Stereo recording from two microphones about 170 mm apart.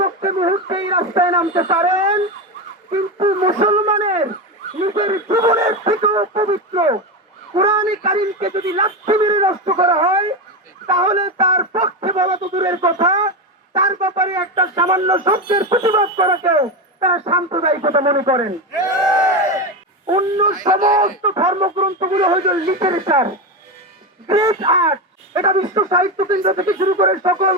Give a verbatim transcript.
প্রত্যেক মুহূর্তেই রাস্তায় নামতে পারেন, কিন্তু মুসলমানের নিজের জীবনের থেকেও পবিত্র কোরআনে কারীমকে যদি লাথি মেরে নষ্ট করা হয়, তাহলে তার পক্ষে বলা তো দূরের কথা, তার ব্যাপারে একটা সামান্য শব্দের প্রতিবাদ করাকেও তারা সাম্প্রদায়িকতা মনে করেন। অন্য সমস্ত ধর্মগ্রন্থগুলো হইল লিটারেচার, গ্রেট আর্ট। এটা বিশ্ব সাহিত্য কেন্দ্র থেকে শুরু করে সকল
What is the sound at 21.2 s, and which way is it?
Speech, 35° right (ahead or behind).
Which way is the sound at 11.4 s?
20° right (ahead or behind).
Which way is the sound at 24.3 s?
25° right (ahead or behind).